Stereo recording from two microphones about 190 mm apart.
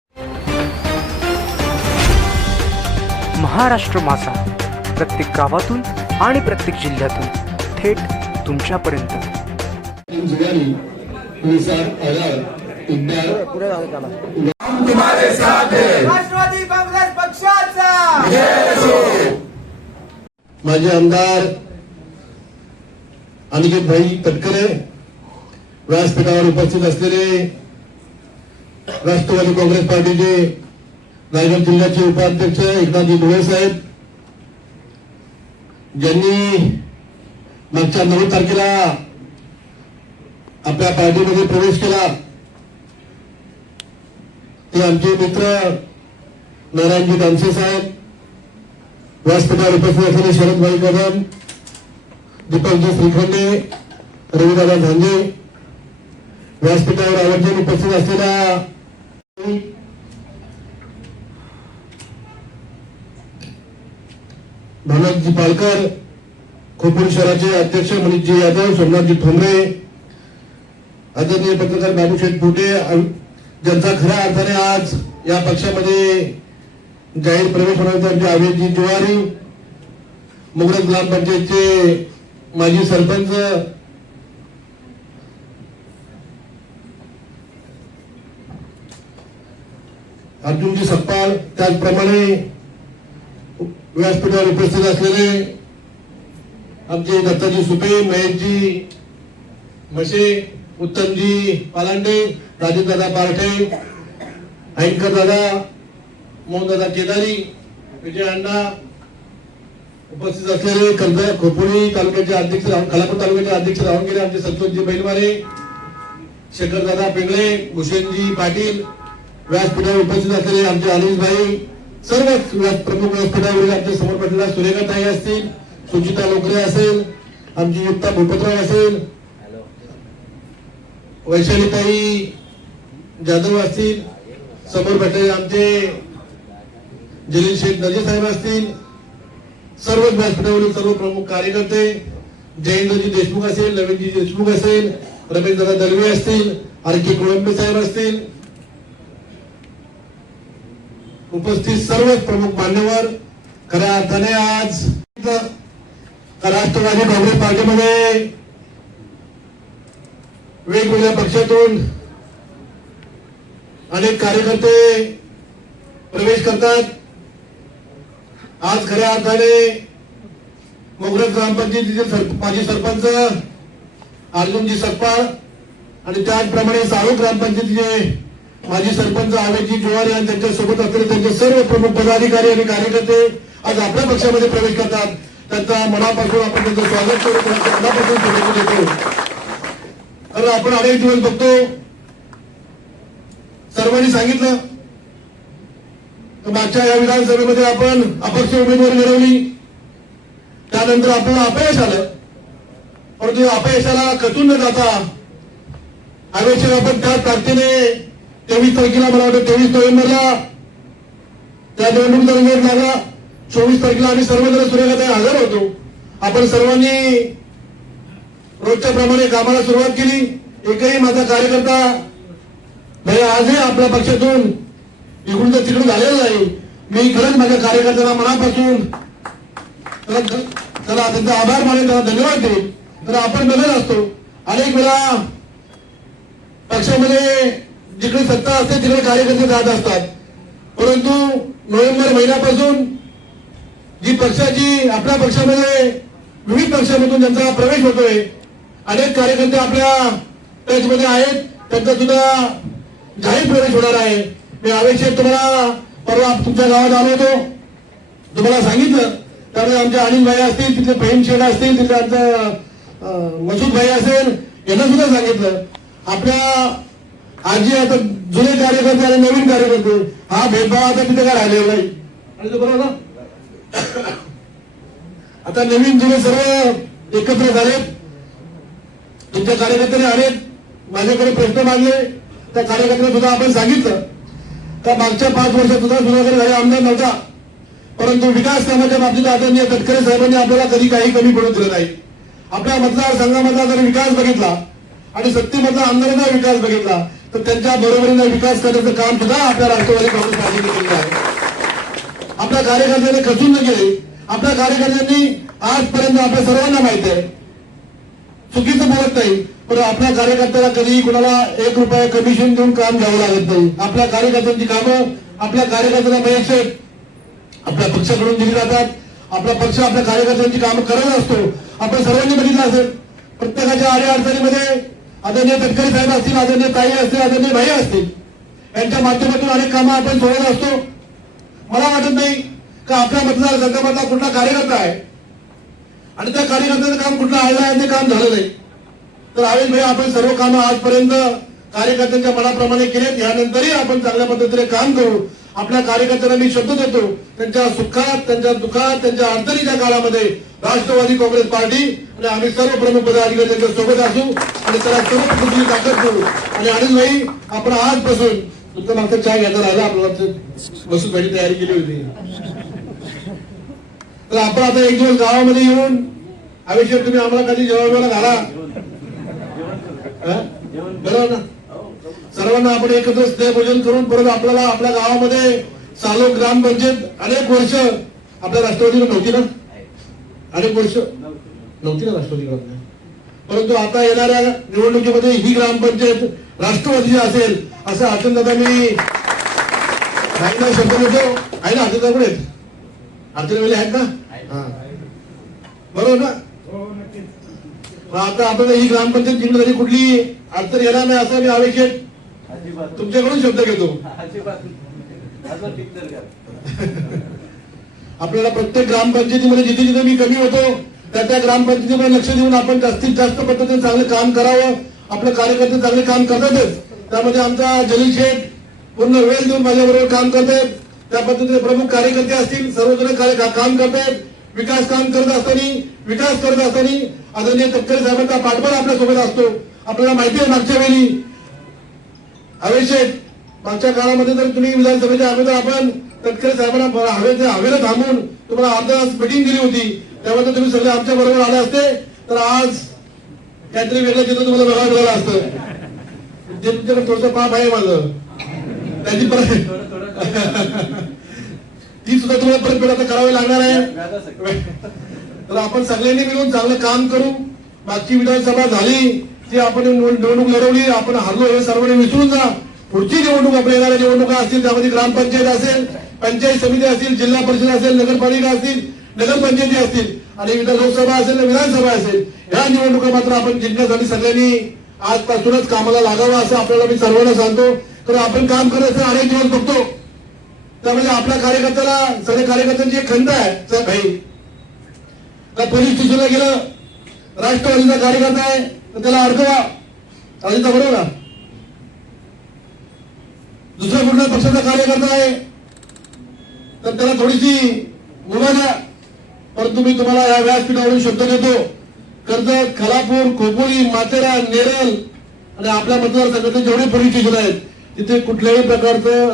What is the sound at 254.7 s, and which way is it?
A man's voice, 20° right (ahead or behind).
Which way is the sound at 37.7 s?
20° right (ahead or behind).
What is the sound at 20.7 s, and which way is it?
A man's voice, 20° right (ahead or behind).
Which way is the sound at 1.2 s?
Centre (ahead or behind).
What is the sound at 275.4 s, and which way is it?
A man's voice, 20° right (ahead or behind).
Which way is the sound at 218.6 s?
20° right (ahead or behind).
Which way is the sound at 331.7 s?
20° right (ahead or behind).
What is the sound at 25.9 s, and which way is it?
A man's voice, 20° right (ahead or behind).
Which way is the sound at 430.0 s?
20° right (ahead or behind).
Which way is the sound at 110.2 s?
20° right (ahead or behind).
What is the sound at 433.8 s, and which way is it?
A man's voice, 20° right (ahead or behind).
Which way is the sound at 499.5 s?
20° right (ahead or behind).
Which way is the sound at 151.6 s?
20° right (ahead or behind).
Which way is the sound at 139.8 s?
20° right (ahead or behind).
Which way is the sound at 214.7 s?
20° right (ahead or behind).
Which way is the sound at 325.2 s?
20° right (ahead or behind).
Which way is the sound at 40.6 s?
20° right (ahead or behind).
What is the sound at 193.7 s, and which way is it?
A man's voice, 20° right (ahead or behind).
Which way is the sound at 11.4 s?
65° right (ahead or behind).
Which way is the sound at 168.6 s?
20° right (ahead or behind).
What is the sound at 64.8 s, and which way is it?
Speech, 20° right (ahead or behind).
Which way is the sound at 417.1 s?
20° right (ahead or behind).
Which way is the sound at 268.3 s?
20° right (ahead or behind).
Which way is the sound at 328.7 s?
20° right (ahead or behind).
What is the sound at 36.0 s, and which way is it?
A man's voice, 20° right (ahead or behind).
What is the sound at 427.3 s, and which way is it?
A man's voice, 20° right (ahead or behind).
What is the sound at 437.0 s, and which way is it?
A man's voice, 20° right (ahead or behind).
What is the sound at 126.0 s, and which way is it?
A man's voice, 20° right (ahead or behind).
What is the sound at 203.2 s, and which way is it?
A man's voice, 20° right (ahead or behind).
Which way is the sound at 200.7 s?
20° right (ahead or behind).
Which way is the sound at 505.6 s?
20° right (ahead or behind).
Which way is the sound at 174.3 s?
20° right (ahead or behind).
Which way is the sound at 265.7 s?
20° right (ahead or behind).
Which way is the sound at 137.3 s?
20° right (ahead or behind).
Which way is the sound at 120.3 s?
20° right (ahead or behind).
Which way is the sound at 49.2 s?
20° right (ahead or behind).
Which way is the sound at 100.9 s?
20° right (ahead or behind).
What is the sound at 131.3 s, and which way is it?
A man's voice, 20° right (ahead or behind).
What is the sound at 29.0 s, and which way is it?
A man's voice, 20° right (ahead or behind).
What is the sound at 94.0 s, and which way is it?
Speech, 20° right (ahead or behind).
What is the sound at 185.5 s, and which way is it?
A man's voice, 20° right (ahead or behind).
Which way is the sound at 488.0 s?
20° right (ahead or behind).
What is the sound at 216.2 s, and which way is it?
A man's voice, 20° right (ahead or behind).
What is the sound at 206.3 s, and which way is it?
A man's voice, 20° right (ahead or behind).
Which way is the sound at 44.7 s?
20° right (ahead or behind).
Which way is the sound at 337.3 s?
20° right (ahead or behind).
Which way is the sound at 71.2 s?
20° right (ahead or behind).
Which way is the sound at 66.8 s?
20° right (ahead or behind).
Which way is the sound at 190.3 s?
20° right (ahead or behind).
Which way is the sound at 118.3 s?
20° right (ahead or behind).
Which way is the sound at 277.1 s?
20° right (ahead or behind).